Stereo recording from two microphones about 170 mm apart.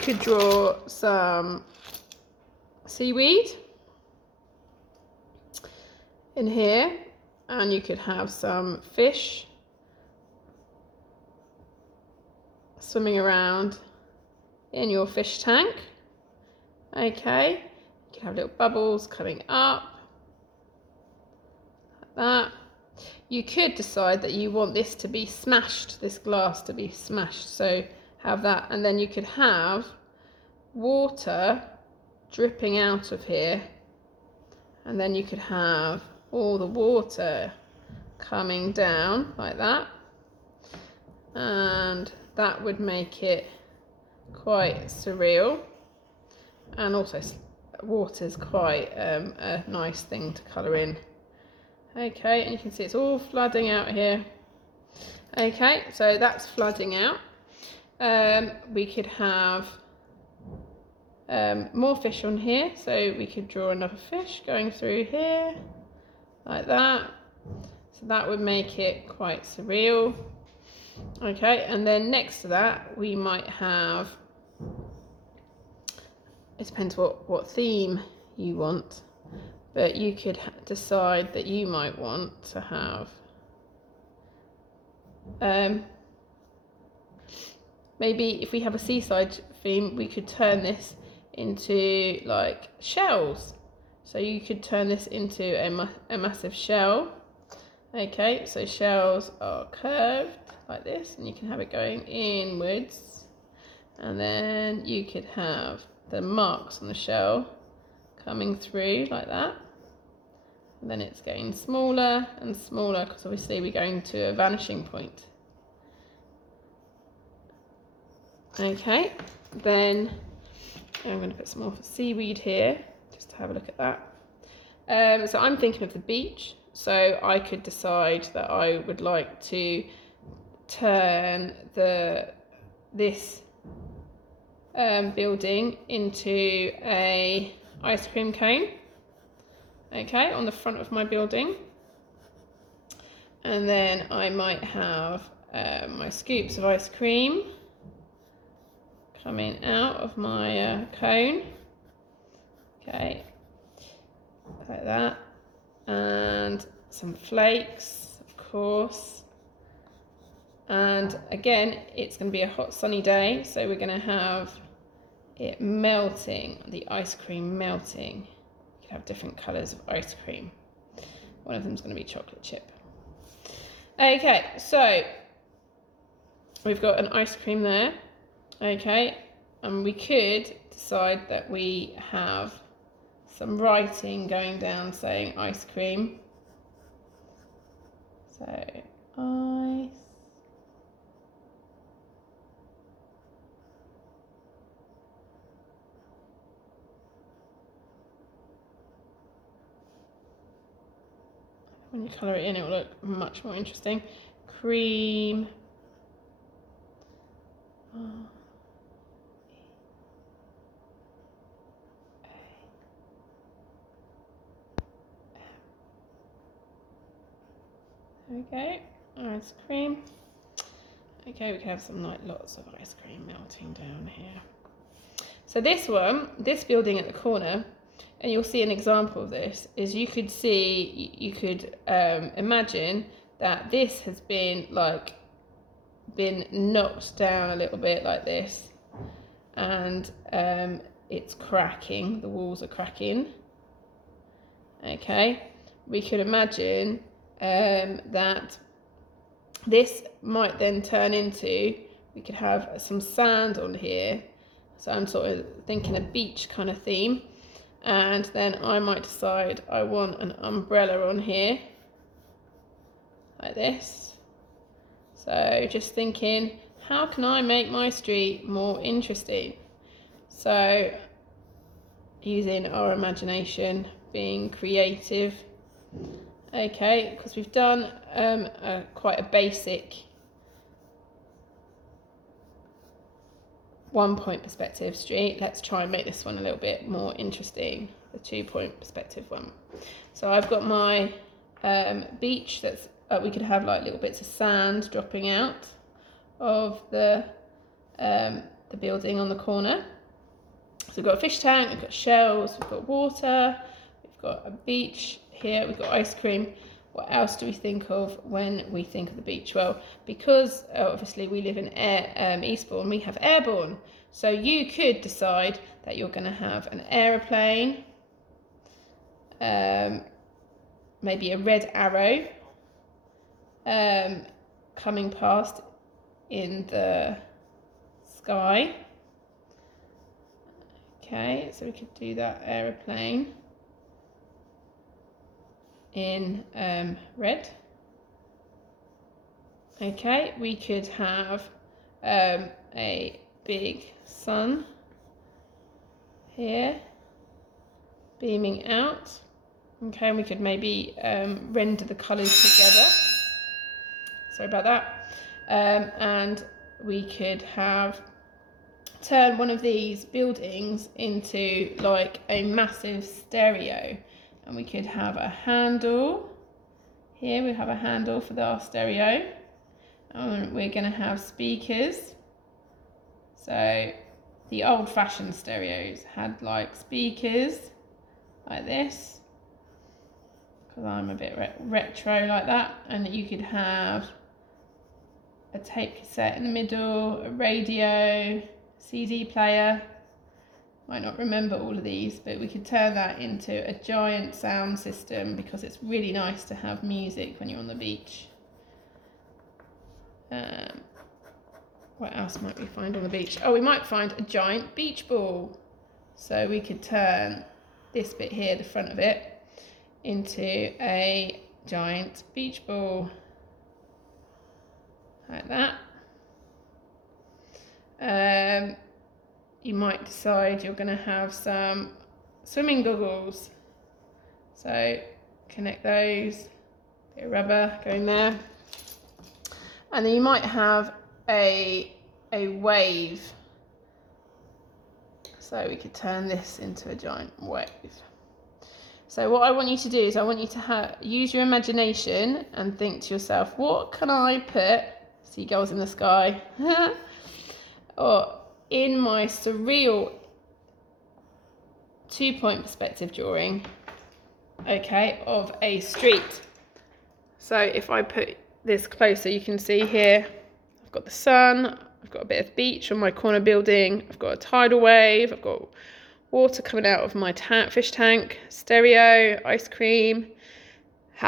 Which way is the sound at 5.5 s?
25° left (ahead or behind).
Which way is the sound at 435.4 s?
20° left (ahead or behind).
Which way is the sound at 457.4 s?
10° left (ahead or behind).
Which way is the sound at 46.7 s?
30° left (ahead or behind).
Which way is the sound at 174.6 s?
40° left (ahead or behind).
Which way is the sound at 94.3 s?
30° left (ahead or behind).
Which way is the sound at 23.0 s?
25° left (ahead or behind).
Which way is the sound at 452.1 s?
35° left (ahead or behind).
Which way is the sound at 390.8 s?
45° left (ahead or behind).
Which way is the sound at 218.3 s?
35° left (ahead or behind).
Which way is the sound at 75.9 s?
30° left (ahead or behind).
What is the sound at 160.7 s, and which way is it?
Speech, 40° left (ahead or behind).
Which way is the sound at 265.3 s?
35° left (ahead or behind).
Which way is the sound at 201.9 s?
35° left (ahead or behind).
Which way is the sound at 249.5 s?
35° left (ahead or behind).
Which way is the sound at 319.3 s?
40° left (ahead or behind).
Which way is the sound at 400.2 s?
45° left (ahead or behind).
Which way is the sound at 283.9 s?
35° left (ahead or behind).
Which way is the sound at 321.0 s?
40° left (ahead or behind).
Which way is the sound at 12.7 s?
25° left (ahead or behind).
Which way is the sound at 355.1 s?
40° left (ahead or behind).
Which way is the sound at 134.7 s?
35° left (ahead or behind).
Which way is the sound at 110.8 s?
30° left (ahead or behind).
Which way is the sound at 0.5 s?
25° left (ahead or behind).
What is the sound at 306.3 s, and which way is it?
Speech, 35° left (ahead or behind).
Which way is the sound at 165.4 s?
40° left (ahead or behind).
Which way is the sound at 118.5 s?
30° left (ahead or behind).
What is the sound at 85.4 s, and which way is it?
A woman's voice, 35° left (ahead or behind).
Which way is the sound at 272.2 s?
35° left (ahead or behind).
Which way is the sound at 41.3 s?
30° left (ahead or behind).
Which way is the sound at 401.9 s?
45° left (ahead or behind).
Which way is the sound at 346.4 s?
40° left (ahead or behind).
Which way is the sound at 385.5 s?
40° left (ahead or behind).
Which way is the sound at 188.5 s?
40° left (ahead or behind).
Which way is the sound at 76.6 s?
25° left (ahead or behind).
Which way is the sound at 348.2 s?
40° left (ahead or behind).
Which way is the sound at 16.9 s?
25° left (ahead or behind).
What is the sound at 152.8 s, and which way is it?
Speech, 35° left (ahead or behind).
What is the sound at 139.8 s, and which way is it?
A woman's voice, 35° left (ahead or behind).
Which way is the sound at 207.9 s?
35° left (ahead or behind).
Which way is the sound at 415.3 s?
45° left (ahead or behind).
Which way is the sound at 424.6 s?
50° left (ahead or behind).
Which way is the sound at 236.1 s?
35° left (ahead or behind).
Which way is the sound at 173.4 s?
35° left (ahead or behind).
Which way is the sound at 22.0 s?
30° left (ahead or behind).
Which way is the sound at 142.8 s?
35° left (ahead or behind).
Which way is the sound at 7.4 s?
25° left (ahead or behind).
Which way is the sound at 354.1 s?
40° left (ahead or behind).